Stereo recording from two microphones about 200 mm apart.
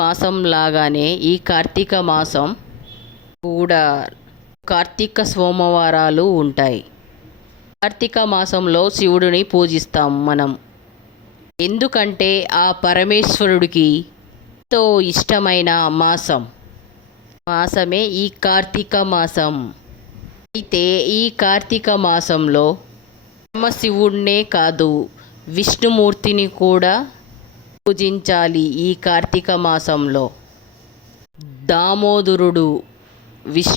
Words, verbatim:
మాసం లాగానే ఈ కార్తీక మాసం కూడా కార్తీక సోమవారాలు ఉంటాయి. కార్తీక మాసంలో శివుడిని పూజిస్తాం మనం. ఎందుకంటే ఆ పరమేశ్వరుడికి ఎంతో ఇష్టమైన మాసం మాసమే ఈ కార్తీక మాసం. అయితే ఈ కార్తీక మాసంలో పరమశివుడినే కాదు విష్ణుమూర్తిని కూడా పూజించాలి. ఈ కార్తీక మాసంలో దామోదరుడు విష్ణు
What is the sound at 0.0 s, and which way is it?
Speech, 45° left (ahead or behind).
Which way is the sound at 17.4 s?
45° left (ahead or behind).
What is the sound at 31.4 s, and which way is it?
Speech, 45° left (ahead or behind).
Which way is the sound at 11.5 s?
45° left (ahead or behind).